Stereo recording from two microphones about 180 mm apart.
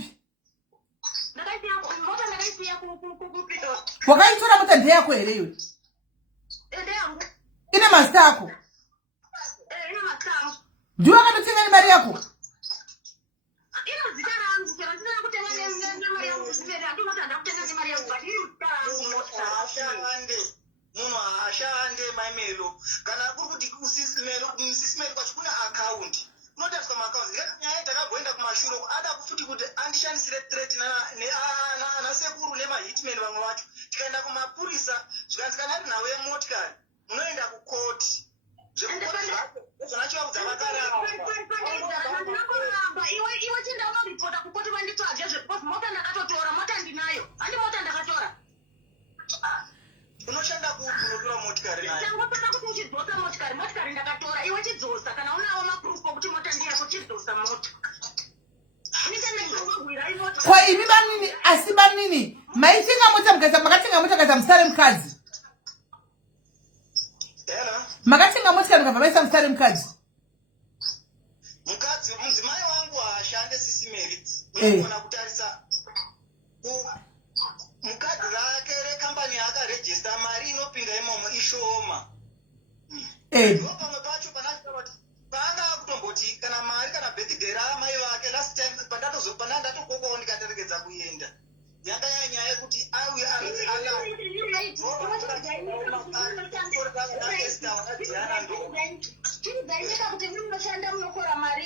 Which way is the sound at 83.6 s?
55° right (ahead or behind).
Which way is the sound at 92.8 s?
55° right (ahead or behind).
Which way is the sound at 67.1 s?
50° right (ahead or behind).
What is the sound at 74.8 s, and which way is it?
Speech, 55° right (ahead or behind).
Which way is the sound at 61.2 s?
10° right (ahead or behind).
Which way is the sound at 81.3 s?
50° right (ahead or behind).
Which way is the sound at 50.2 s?
55° right (ahead or behind).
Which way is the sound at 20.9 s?
55° right (ahead or behind).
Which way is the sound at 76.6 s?
50° right (ahead or behind).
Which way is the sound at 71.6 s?
55° right (ahead or behind).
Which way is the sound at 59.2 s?
55° right (ahead or behind).